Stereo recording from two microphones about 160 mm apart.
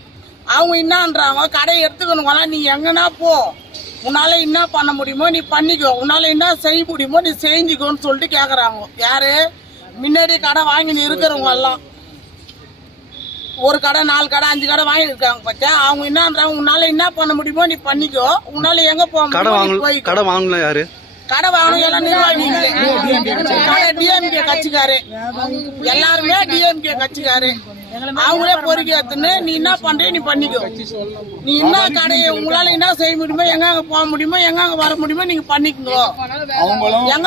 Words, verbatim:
அவங்க என்னன்றாங்க, கடையை எடுத்துக்கணுங்களா, நீ எங்கன்னா போ, உன்னால என்ன பண்ண முடியுமோ நீ பண்ணிக்கோ, உன்னால என்ன செய்ய முடியுமோ நீ செஞ்சுக்கோன்னு சொல்லிட்டு கேட்குறாங்க. யாரு முன்னாடி கடை வாங்கின்னு இருக்கிறவங்க எல்லாம் ஒரு கடை நாலு கடை அஞ்சு கடை வாங்கியிருக்காங்க பார்த்தா, அவங்க என்னன்றாங்க, உன்னால என்ன பண்ண முடியுமோ நீ பண்ணிக்கோ, உன்னால எங்க போக முடியும் கடை வாங்கலாம். யாரு கடை வாங்கணும் எல்லாம் நிர்வாகிங்களே, கடை டிஎம்கே கட்சிக்காரு, எல்லாருமே டிஎம்கே கட்சிக்காரு. அவங்களே பொறுக்கி எடுத்துன்னு நீ என்ன பண்ற நீ பண்ணிக்கோ, நீ என்ன கடையை உங்களால என்ன செய்ய முடியுமோ எங்க போக முடியுமோ எங்க வர முடியுமோ நீங்க பண்ணிக்கோ.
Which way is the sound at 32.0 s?
30° left (ahead or behind).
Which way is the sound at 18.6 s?
30° left (ahead or behind).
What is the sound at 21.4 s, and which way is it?
A man's voice, 25° left (ahead or behind).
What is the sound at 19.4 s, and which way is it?
Speech, 10° left (ahead or behind).